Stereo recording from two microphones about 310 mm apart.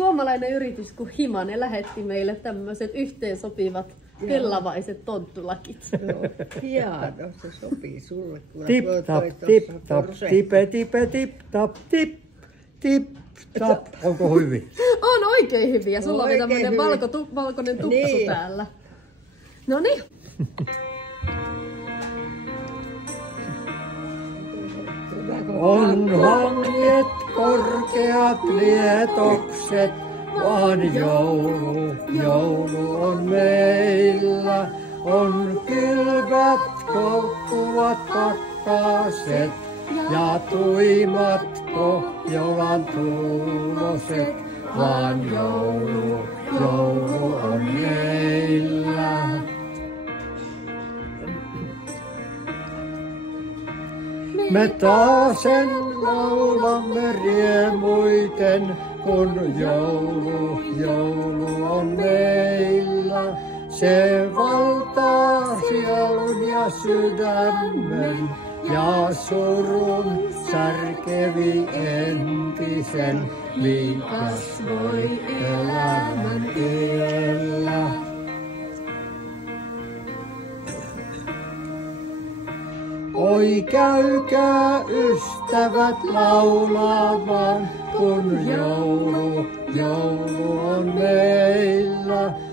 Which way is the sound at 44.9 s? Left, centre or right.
Centre.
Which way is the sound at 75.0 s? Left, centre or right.
Centre.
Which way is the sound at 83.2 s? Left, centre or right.
Centre.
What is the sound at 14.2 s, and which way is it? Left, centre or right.
A woman's voice, centre.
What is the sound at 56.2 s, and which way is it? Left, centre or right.
Music, centre.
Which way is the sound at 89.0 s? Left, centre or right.
Centre.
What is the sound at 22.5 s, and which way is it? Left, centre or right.
Music, centre.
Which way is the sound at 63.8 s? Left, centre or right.
Centre.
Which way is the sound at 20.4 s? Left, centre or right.
Centre.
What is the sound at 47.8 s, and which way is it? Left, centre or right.
Chant, centre.